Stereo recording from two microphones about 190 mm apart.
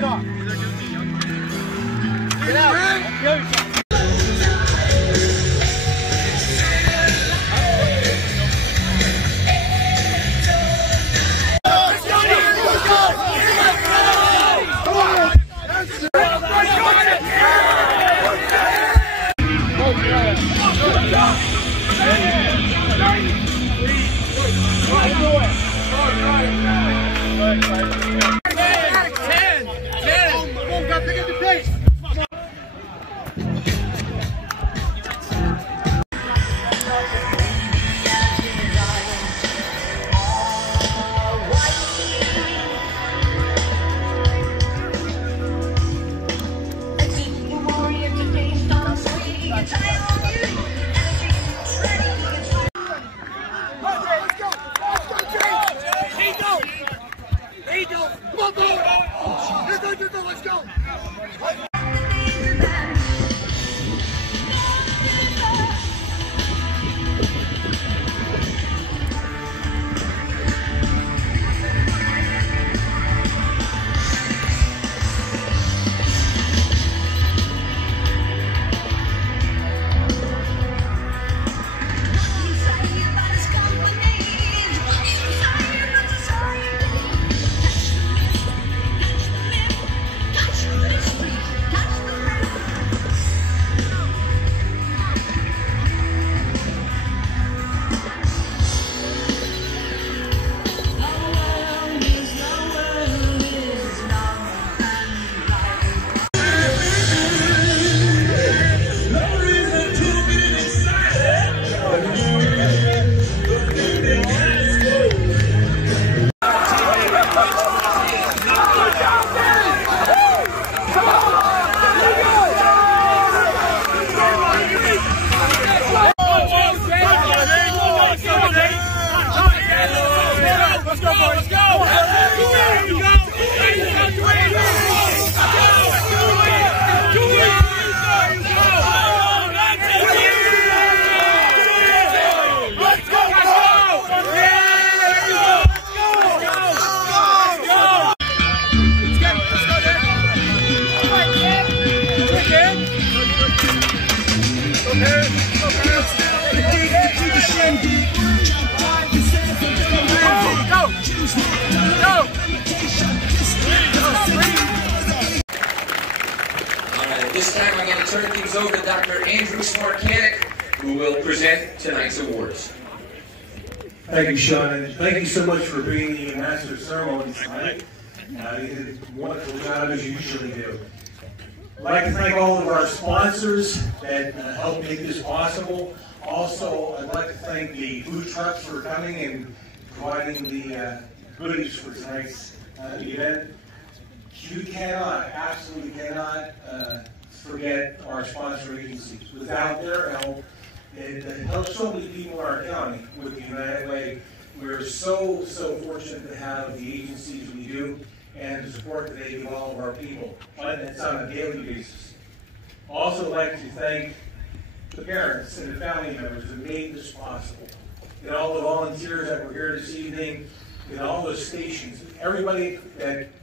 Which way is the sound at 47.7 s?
45° right (ahead or behind).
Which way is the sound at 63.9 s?
30° left (ahead or behind).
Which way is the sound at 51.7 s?
10° right (ahead or behind).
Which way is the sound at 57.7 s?
65° right (ahead or behind).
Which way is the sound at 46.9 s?
20° right (ahead or behind).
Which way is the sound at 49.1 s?
5° right (ahead or behind).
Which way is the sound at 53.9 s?
20° right (ahead or behind).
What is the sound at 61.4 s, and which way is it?
Music, 45° right (ahead or behind).